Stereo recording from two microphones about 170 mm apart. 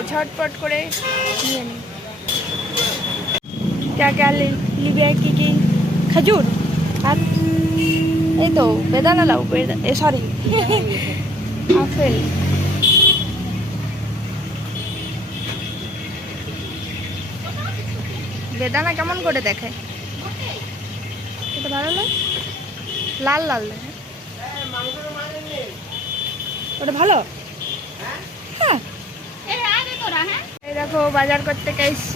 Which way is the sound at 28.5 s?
35° right (ahead or behind).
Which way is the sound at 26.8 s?
40° right (ahead or behind).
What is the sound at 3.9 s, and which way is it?
Speech, 10° right (ahead or behind).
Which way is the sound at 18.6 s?
10° right (ahead or behind).